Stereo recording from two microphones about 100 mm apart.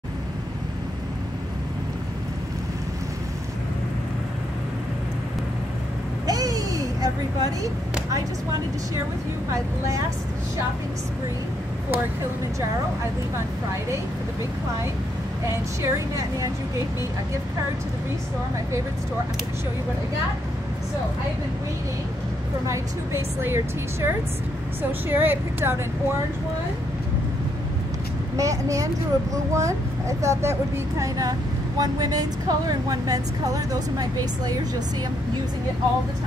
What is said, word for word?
Hey everybody, I just wanted to share with you my last shopping spree for Kilimanjaro. I leave on Friday for the big climb, and Sherry, Matt, and Andrew gave me a gift card to the Reese store, my favorite store. I'm going to show you what I got. So I've been waiting for my two base layer t-shirts. So Sherry, I picked out an orange one. Matt and Andrew, a blue one. I thought that would be kind of one women's color and one men's color. Those are my base layers. You'll see I'm using it all the time.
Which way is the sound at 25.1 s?
20° right (ahead or behind).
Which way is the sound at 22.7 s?
25° right (ahead or behind).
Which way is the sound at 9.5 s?
35° right (ahead or behind).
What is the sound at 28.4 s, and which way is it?
Speech, 35° right (ahead or behind).